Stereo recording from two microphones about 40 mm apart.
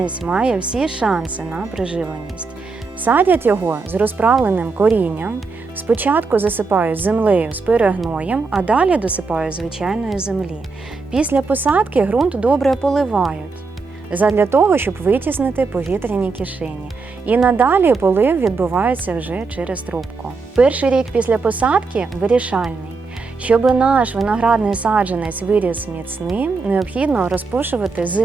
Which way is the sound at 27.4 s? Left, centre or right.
Right.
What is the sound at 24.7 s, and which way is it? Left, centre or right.
A woman's voice, right.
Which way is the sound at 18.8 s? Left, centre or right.
Right.